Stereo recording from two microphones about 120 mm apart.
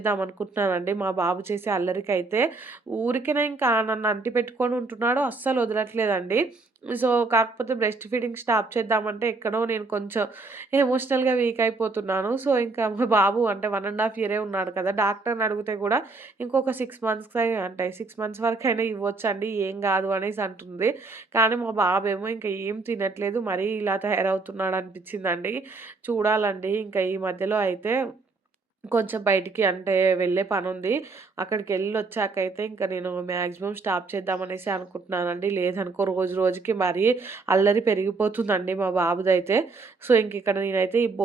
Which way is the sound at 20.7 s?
20° right (ahead or behind).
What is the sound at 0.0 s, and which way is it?
A woman's voice, 15° right (ahead or behind).